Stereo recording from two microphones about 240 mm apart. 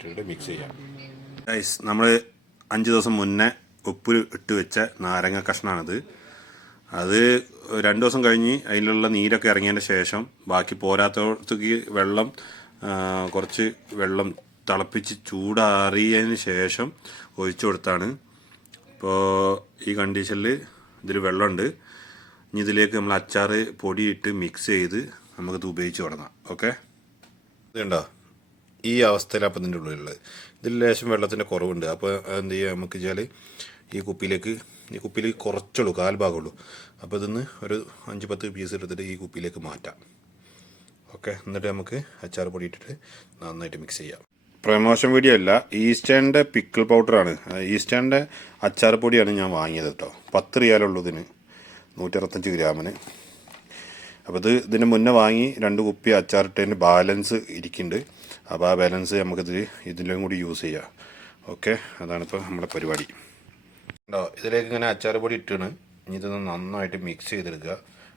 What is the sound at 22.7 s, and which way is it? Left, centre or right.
Speech, centre.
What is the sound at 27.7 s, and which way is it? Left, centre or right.
Speech, centre.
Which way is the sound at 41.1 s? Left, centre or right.
Centre.